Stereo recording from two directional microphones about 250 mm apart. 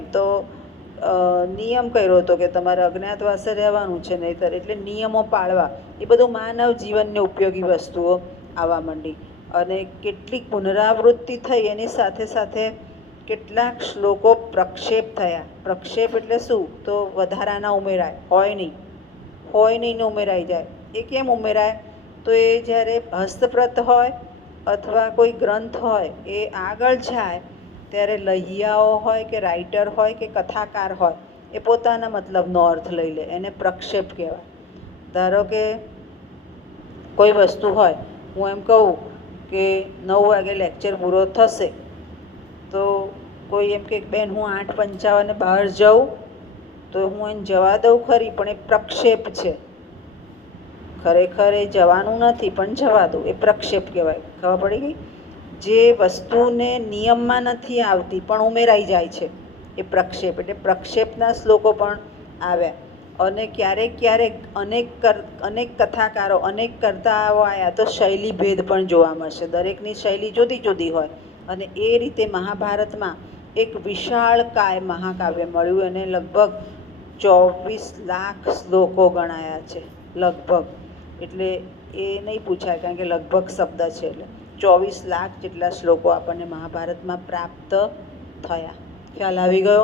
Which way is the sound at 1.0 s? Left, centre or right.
Left.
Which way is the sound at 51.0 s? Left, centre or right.
Left.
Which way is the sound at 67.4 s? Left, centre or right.
Left.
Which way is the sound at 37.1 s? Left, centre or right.
Left.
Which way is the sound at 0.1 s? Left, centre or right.
Left.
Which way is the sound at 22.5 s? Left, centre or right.
Left.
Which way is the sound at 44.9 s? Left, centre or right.
Left.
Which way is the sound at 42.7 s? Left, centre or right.
Left.